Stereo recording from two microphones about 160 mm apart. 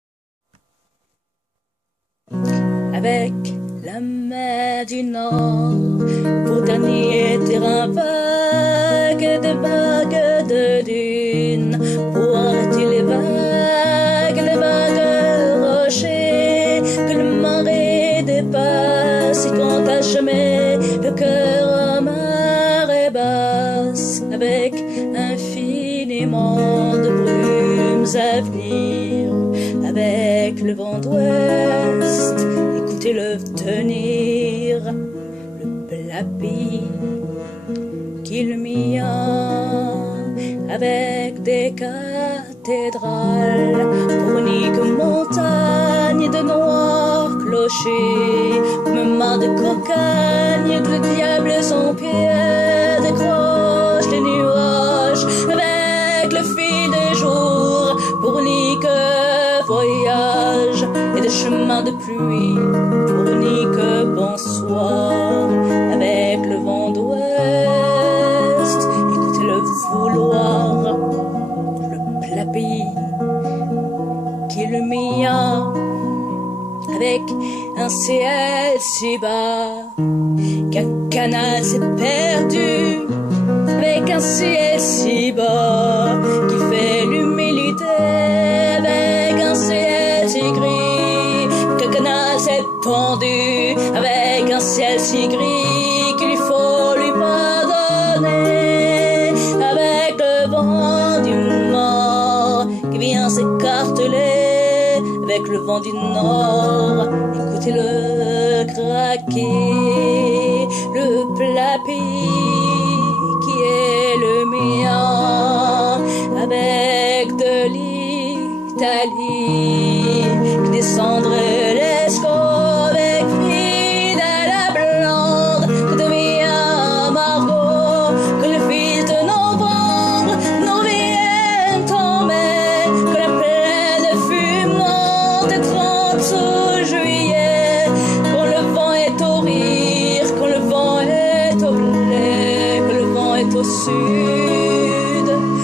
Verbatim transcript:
Avec la mer du Nord, pour dernier terrain vague de vagues de dunes, pour arrêter les vagues, les vagues rochers, que le marais dépasse et compte à jamais le cœur à marée basse, avec infiniment de brumes à venir, avec le vent d'ouest, écoutez le tenir, le plapi qu'il mia, avec des cathédrales pour unique montagne de noirs clochers, comme mar de cocagne, de diable sans pied, décroche les nuages, avec le fil des jours pour unique voyage, et des chemins de pluie pour unique bonsoir, avec le vent d'ouest, écoutez le vouloir, le plapi qu'il mia, avec un ciel si bas qu'un canal s'est perdu, avec un ciel si bas qui fait l'humilité, avec un ciel si gris qu'un canal s'est pendu, avec un ciel si gris qu'il faut lui pardonner, avec le vent du Nord qui vient s'écarteler, avec le vent du Nord, écoutez-le craquer, le plapi qui est le mien, avec de l'Italie qui descendrait l'escaut, avec fidèle à blonde que devient Margot, que le fils de novembre nous vienne tomber, que la plaine fumante est trente sous juillet, quand le vent est au rire, quand le vent est au blé, que le vent est au sud.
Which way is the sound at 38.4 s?
5° left (ahead or behind).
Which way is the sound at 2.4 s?
Centre (ahead or behind).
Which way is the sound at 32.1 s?
15° right (ahead or behind).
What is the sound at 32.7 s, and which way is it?
Music, 5° left (ahead or behind).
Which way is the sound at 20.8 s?
5° left (ahead or behind).